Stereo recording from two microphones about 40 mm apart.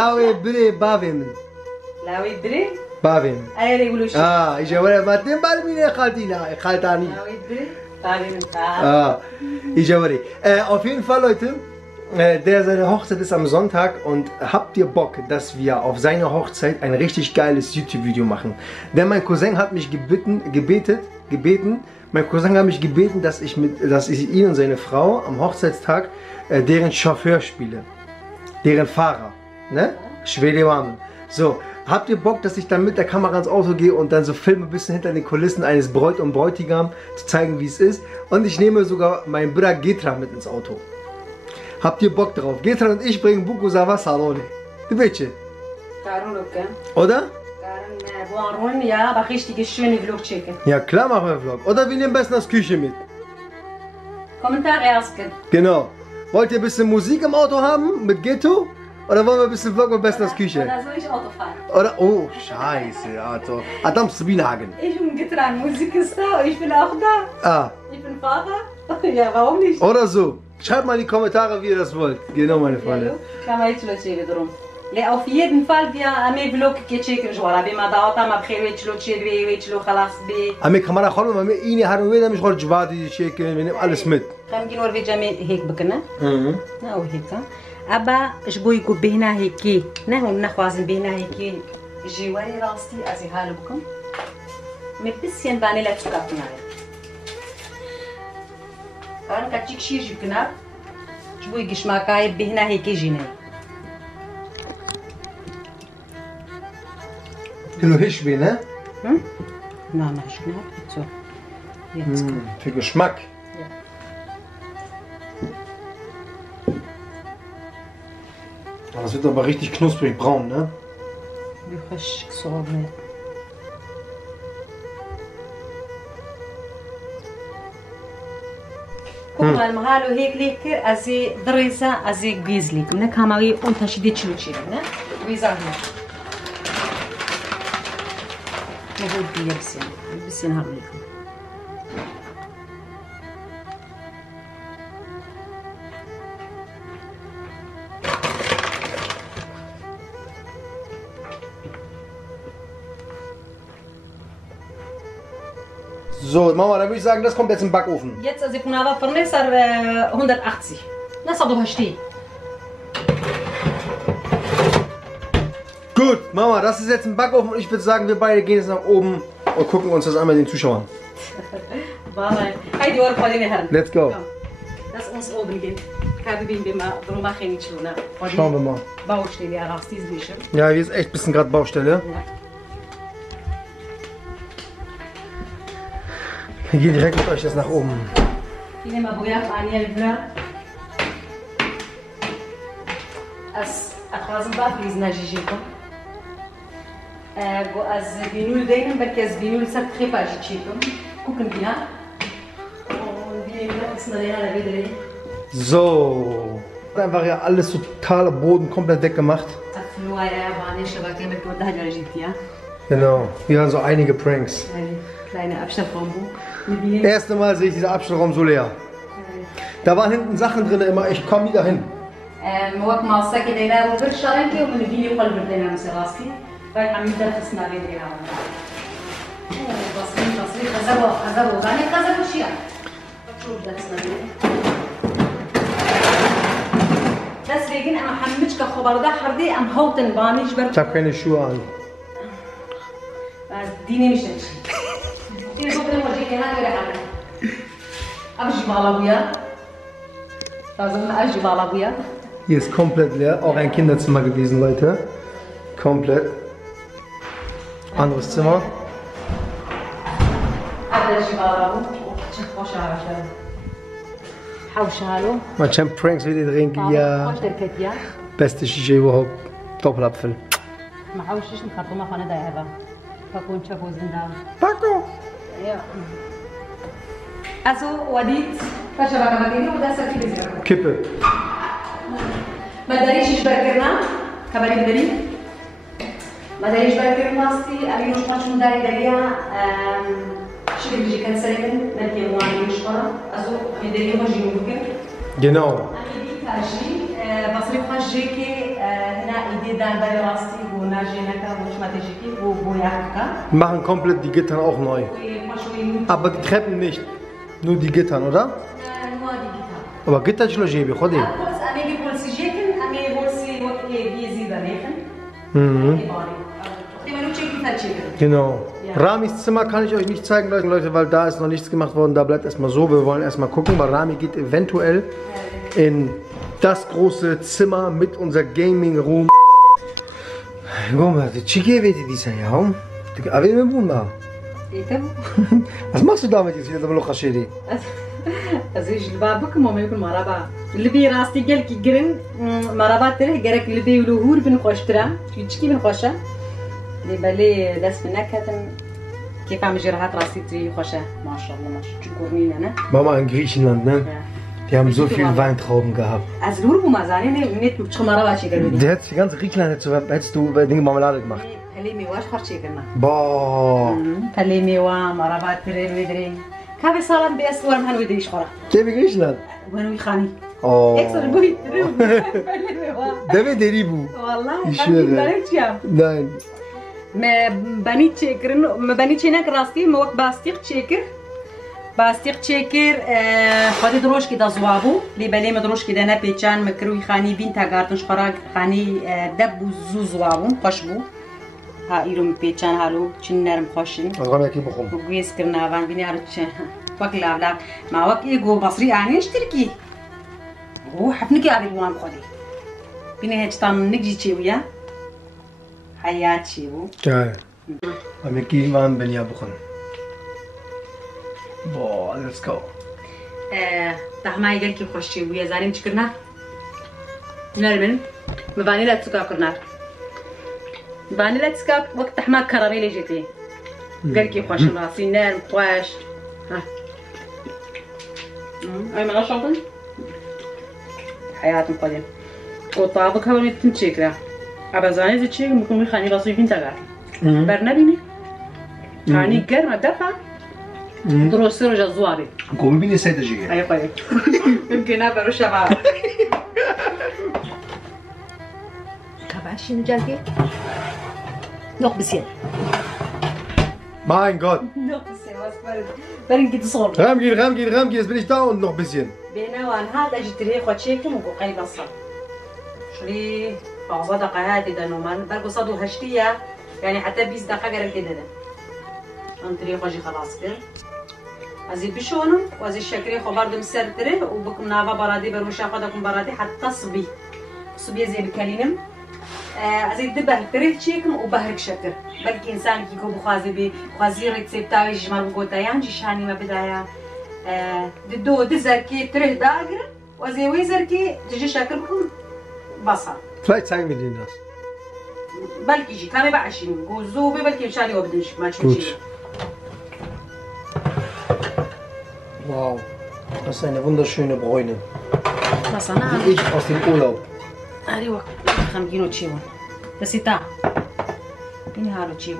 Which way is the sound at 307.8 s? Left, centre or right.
Centre.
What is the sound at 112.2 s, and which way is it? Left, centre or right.
A woman's voice, centre.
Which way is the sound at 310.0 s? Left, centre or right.
Centre.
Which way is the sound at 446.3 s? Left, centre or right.
Centre.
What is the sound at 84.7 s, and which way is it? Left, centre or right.
A woman's voice, centre.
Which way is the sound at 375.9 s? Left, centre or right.
Centre.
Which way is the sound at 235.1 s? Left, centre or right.
Centre.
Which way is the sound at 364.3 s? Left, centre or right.
Right.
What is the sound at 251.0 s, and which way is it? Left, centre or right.
A man's voice, centre.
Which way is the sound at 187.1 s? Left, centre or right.
Centre.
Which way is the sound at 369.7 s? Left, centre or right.
Centre.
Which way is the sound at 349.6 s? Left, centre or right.
Centre.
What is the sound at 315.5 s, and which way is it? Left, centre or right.
Speech, centre.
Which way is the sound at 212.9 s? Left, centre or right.
Centre.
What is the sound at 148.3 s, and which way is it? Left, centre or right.
Coin, centre.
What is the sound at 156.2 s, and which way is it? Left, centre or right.
Speech, centre.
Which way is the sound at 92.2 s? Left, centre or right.
Centre.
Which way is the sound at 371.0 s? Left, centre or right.
Centre.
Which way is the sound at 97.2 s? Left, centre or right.
Centre.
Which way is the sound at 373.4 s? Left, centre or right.
Centre.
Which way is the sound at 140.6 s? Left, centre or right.
Centre.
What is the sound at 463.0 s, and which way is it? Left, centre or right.
Speech, centre.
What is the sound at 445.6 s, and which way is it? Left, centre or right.
Chuckle, centre.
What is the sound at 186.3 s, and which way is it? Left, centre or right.
Speech, right.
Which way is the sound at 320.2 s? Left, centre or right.
Centre.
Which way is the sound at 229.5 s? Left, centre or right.
Centre.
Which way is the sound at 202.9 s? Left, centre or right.
Centre.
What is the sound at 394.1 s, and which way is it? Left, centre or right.
Speech, centre.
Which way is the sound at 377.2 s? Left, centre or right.
Centre.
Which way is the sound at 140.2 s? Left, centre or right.
Centre.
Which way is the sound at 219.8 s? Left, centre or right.
Centre.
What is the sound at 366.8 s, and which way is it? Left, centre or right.
A woman's voice, centre.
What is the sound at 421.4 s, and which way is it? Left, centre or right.
A woman's voice, centre.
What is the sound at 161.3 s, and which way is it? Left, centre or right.
Music, centre.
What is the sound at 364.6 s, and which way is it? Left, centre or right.
Speech, centre.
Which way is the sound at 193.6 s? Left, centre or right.
Centre.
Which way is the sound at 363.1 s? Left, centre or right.
Centre.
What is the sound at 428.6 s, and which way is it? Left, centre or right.
Speech, centre.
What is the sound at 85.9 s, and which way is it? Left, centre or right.
A woman's voice, centre.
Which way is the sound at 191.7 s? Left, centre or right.
Centre.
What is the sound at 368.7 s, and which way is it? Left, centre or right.
Speech, centre.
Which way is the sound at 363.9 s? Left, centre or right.
Centre.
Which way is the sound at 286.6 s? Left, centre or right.
Centre.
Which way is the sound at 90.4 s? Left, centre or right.
Centre.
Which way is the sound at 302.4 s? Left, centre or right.
Centre.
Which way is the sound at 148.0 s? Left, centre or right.
Centre.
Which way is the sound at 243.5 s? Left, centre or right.
Centre.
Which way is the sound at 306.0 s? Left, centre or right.
Right.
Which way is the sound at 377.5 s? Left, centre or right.
Centre.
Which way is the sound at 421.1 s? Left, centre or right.
Centre.